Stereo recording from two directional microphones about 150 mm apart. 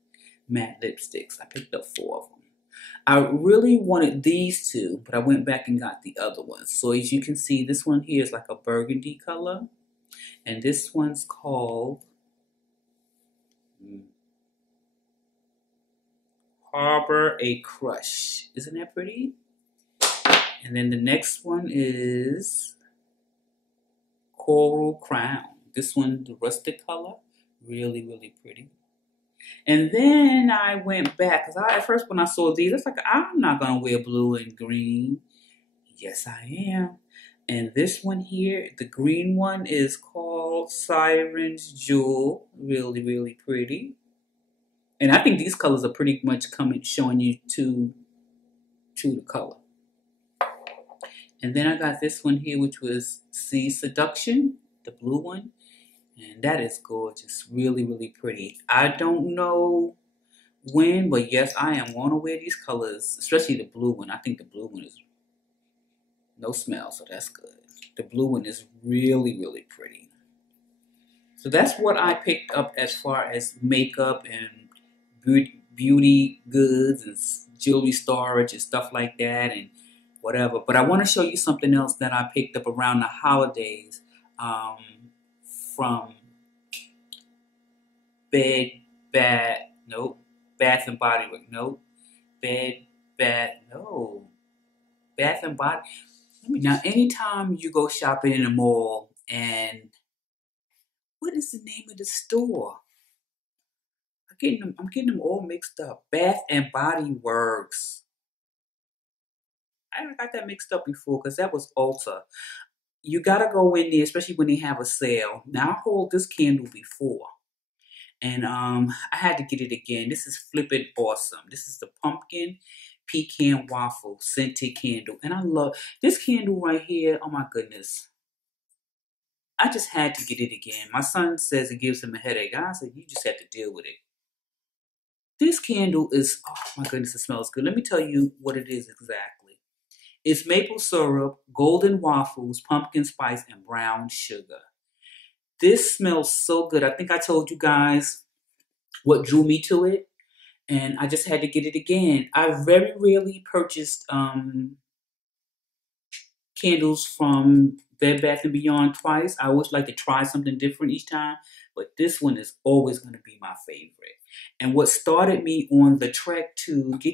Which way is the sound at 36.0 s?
20° left (ahead or behind).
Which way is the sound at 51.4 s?
15° left (ahead or behind).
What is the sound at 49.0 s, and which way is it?
Speech, 20° left (ahead or behind).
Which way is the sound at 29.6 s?
20° left (ahead or behind).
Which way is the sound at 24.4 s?
20° left (ahead or behind).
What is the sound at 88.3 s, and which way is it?
Speech, 20° left (ahead or behind).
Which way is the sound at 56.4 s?
15° left (ahead or behind).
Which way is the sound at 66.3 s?
15° left (ahead or behind).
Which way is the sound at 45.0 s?
20° left (ahead or behind).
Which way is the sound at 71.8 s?
25° left (ahead or behind).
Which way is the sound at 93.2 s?
20° left (ahead or behind).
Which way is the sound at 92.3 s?
20° left (ahead or behind).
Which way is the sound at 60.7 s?
15° left (ahead or behind).